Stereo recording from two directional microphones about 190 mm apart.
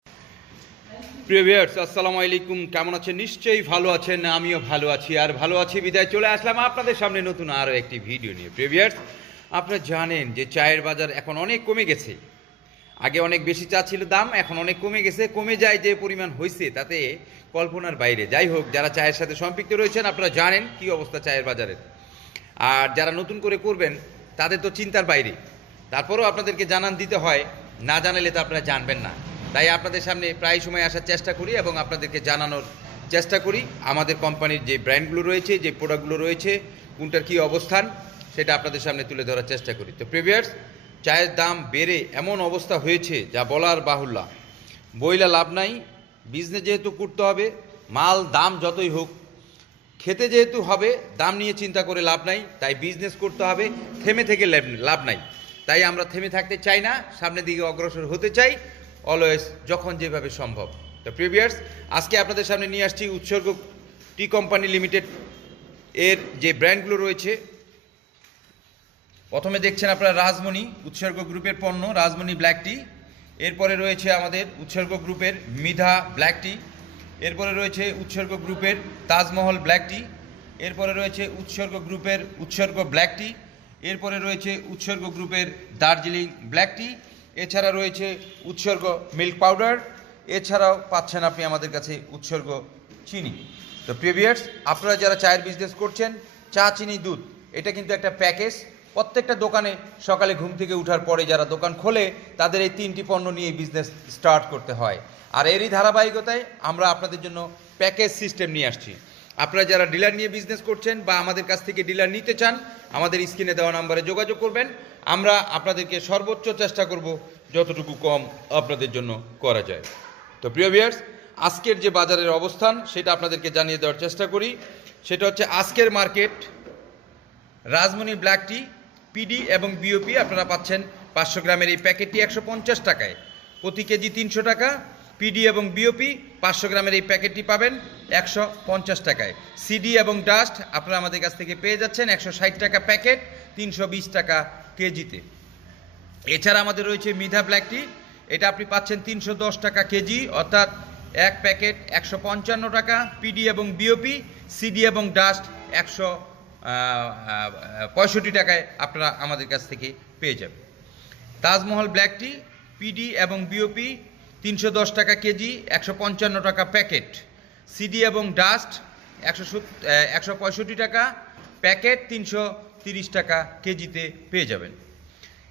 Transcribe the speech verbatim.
প্রিয় ভিউয়ার্স, আসসালামু আলাইকুম। কেমন আছেন? নিশ্চয়ই ভালো আছেন, আমিও ভালো আছি। আর ভালো আছি বিদায় চলে আসলাম আপনাদের সামনে নতুন আরও একটি ভিডিও নিয়ে। প্রিয় ভিউয়ার্স, আপনারা জানেন যে চায়ের বাজার এখন অনেক কমে গেছে। আগে অনেক বেশি চা ছিল দাম, এখন অনেক কমে গেছে। কমে যায় যে পরিমাণ হয়েছে তাতে কল্পনার বাইরে। যাই হোক, যারা চায়ের সাথে সম্পৃক্ত রয়েছেন আপনারা জানেন কি অবস্থা চায়ের বাজারের। আর যারা নতুন করে করবেন তাদের তো চিন্তার বাইরে। তারপরেও আপনাদেরকে জানান দিতে হয়, না জানালে তো আপনারা জানবেন না। তাই আপনাদের সামনে প্রায় সময় আসার চেষ্টা করি এবং আপনাদেরকে জানানোর চেষ্টা করি আমাদের কোম্পানির যে ব্র্যান্ডগুলো রয়েছে, যে প্রোডাক্টগুলো রয়েছে, কোনটার কী অবস্থান সেটা আপনাদের সামনে তুলে ধরার চেষ্টা করি। তো প্রিভিয়ার্স, চায়ের দাম বেড়ে এমন অবস্থা হয়েছে যা বলার বাহুল্য। বইলা লাভ নাই, বিজনেস যেহেতু করতে হবে, মাল দাম যতই হোক, খেতে যেহেতু হবে, দাম নিয়ে চিন্তা করে লাভ নাই। তাই বিজনেস করতে হবে, থেমে থেকে লাভ নাই। তাই আমরা থেমে থাকতে চাই না, সামনের দিকে অগ্রসর হতে চাই অলওয়েজ, যখন যেভাবে সম্ভব। তো প্রিভিয়ার্স, আজকে আপনাদের সামনে নিয়ে আসছি উৎসর্গ টি কোম্পানি লিমিটেড এর যে ব্র্যান্ডগুলো রয়েছে। প্রথমে দেখছেন আপনারা রাজমণি উৎসর্গ গ্রুপের পণ্য, রাজমণি ব্ল্যাক টি। এরপরে রয়েছে আমাদের উৎসর্গ গ্রুপের মিধা ব্ল্যাক টি। এরপরে রয়েছে উৎসর্গ গ্রুপের তাজমহল ব্ল্যাক টি। এরপরে রয়েছে উৎসর্গ গ্রুপের উৎসর্গ ব্ল্যাক টি। এরপরে রয়েছে উৎসর্গ গ্রুপের দার্জিলিং ব্ল্যাক টি। এছাড়া রয়েছে উৎসর্গ মিল্ক পাউডার। এছাড়াও পাচ্ছেন আপনি আমাদের কাছে উৎসর্গ চিনি। তো প্রিভিয়ার্স, আপনারা যারা চায়ের বিজনেস করছেন, চা চিনি দুধ এটা কিন্তু একটা প্যাকেজ। প্রত্যেকটা দোকানে সকালে ঘুম থেকে ওঠার পরে যারা দোকান খোলে তাদের এই তিনটি পণ্য নিয়ে বিজনেস স্টার্ট করতে হয়। আর এরই ধারাবাহিকতায় আমরা আপনাদের জন্য প্যাকেজ সিস্টেম নিয়ে আসছি। আপনারা যারা ডিলার নিয়ে বিজনেস করছেন বা আমাদের কাছ থেকে ডিলার নিতে চান, আমাদের স্ক্রিনে দেওয়া নাম্বারে যোগাযোগ করবেন। আমরা আপনাদেরকে সর্বোচ্চ চেষ্টা করব যতটুকু কম আপনাদের জন্য করা যায়। তো প্রিয় ভিউয়ার্স, আজকের যে বাজারের অবস্থান সেটা আপনাদেরকে জানিয়ে দেওয়ার চেষ্টা করি। সেটা হচ্ছে আজকের মার্কেট রাজমণি ব্ল্যাক টি পিডি এবং বিওপি আপনারা পাচ্ছেন পাঁচশো গ্রামের এই প্যাকেটটি একশো পঞ্চাশ টাকায়, প্রতি কেজি তিনশো টাকা। পিডি এবং বিওপি পাঁচশো গ্রামের এই প্যাকেটটি পাবেন একশো পঞ্চাশ টাকায়। সিডি এবং ডাস্ট আপনারা আমাদের কাছ থেকে পেয়ে যাচ্ছেন একশো ষাট টাকা প্যাকেট, তিনশো বিশ টাকা কেজিতে। এছাড়া আমাদের রয়েছে মিধা ব্ল্যাক টি, এটা আপনি পাচ্ছেন তিনশো দশ টাকা কেজি, অর্থাৎ এক প্যাকেট একশো পঞ্চান্ন টাকা। পিডি এবং বিওপি, সিডি এবং ডাস্ট একশো পঁয়ষট্টি টাকায় আপনারা আমাদের কাছ থেকে পেয়ে যাবেন। তাজমহল ব্ল্যাক টি পিডি এবং বিওপি তিনশো দশ টাকা কেজি, একশো পঞ্চান্ন টাকা প্যাকেট। সিডি এবং ডাস্ট একশো একশো পঁয়ষট্টি টাকা প্যাকেট, তিনশো তিরিশ টাকা কেজিতে পেয়ে যাবেন।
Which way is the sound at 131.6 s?
Centre (ahead or behind).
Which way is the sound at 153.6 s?
Centre (ahead or behind).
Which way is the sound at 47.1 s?
5° left (ahead or behind).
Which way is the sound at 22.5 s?
Centre (ahead or behind).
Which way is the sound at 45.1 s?
Centre (ahead or behind).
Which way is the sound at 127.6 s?
5° right (ahead or behind).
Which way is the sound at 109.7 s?
Centre (ahead or behind).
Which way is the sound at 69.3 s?
5° right (ahead or behind).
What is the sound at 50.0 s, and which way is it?
A man's voice, 5° left (ahead or behind).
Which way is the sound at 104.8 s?
5° right (ahead or behind).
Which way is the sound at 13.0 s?
Centre (ahead or behind).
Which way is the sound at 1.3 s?
5° right (ahead or behind).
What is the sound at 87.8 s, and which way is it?
A man's voice, 5° left (ahead or behind).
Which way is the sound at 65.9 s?
Centre (ahead or behind).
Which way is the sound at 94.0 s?
Centre (ahead or behind).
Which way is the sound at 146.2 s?
Centre (ahead or behind).